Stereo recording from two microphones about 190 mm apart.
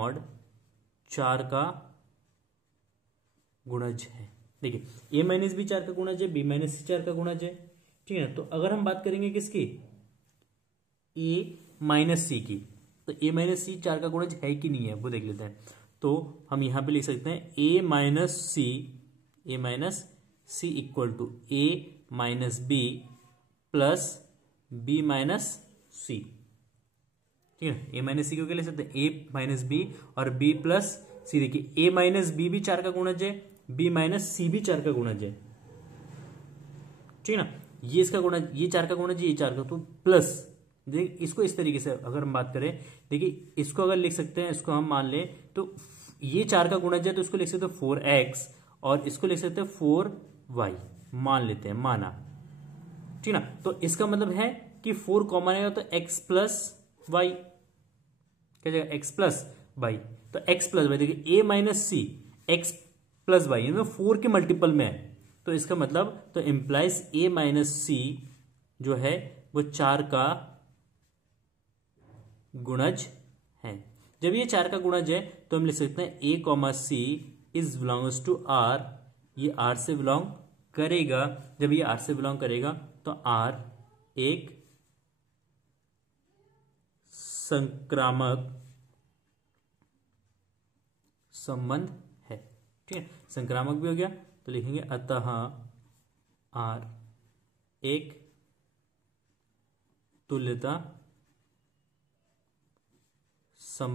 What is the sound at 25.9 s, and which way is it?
Speech, 35° right (ahead or behind).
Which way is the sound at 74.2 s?
25° right (ahead or behind).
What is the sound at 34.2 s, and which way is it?
A woman's voice, 30° right (ahead or behind).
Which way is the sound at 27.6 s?
15° right (ahead or behind).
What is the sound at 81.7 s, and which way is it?
Speech, 20° right (ahead or behind).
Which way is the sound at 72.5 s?
20° right (ahead or behind).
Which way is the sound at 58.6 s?
15° right (ahead or behind).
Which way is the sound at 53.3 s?
20° right (ahead or behind).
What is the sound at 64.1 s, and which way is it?
Speech, 20° right (ahead or behind).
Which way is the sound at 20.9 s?
30° right (ahead or behind).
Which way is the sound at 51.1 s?
25° right (ahead or behind).